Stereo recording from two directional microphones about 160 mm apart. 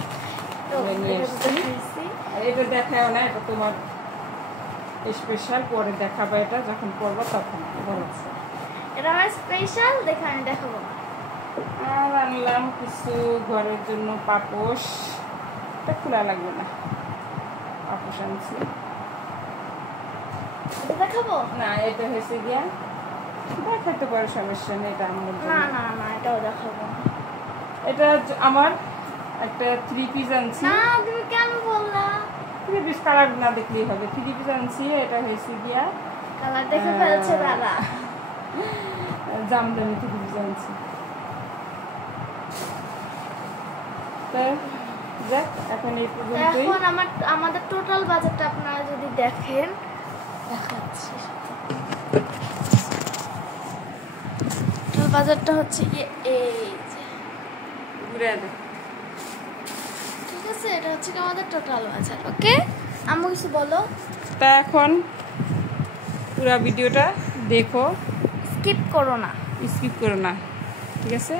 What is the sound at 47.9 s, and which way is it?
A woman's voice, 20° left (ahead or behind).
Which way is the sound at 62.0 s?
Centre (ahead or behind).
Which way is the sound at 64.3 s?
15° left (ahead or behind).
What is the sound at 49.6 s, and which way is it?
Speech, centre (ahead or behind).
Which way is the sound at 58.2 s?
Centre (ahead or behind).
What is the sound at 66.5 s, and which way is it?
A woman's voice, 10° left (ahead or behind).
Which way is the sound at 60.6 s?
35° left (ahead or behind).